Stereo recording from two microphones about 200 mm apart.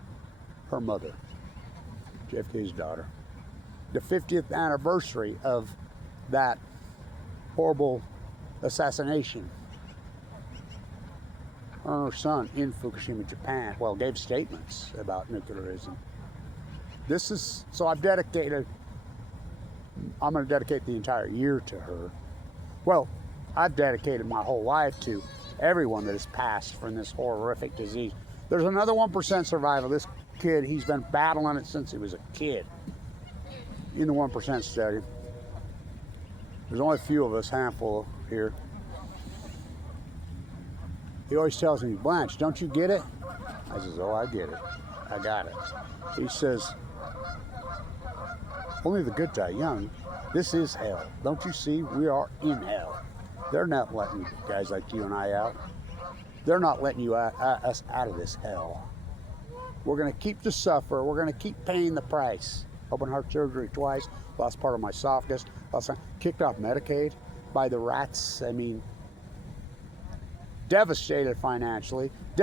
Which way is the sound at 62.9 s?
10° right (ahead or behind).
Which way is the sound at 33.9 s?
20° right (ahead or behind).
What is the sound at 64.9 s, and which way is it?
Speech, 30° right (ahead or behind).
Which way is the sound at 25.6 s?
15° right (ahead or behind).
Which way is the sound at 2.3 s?
25° right (ahead or behind).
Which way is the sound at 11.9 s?
20° right (ahead or behind).